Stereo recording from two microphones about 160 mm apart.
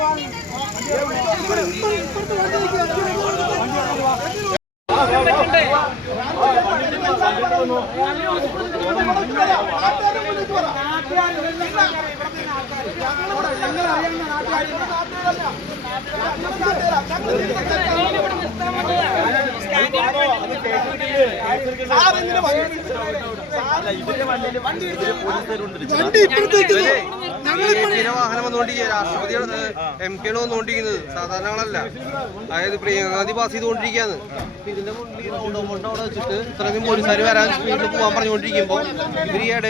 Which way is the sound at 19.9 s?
45° right (ahead or behind).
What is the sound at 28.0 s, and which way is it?
A man's voice, 15° right (ahead or behind).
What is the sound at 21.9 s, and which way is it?
A man's voice, 55° right (ahead or behind).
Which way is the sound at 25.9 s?
85° right.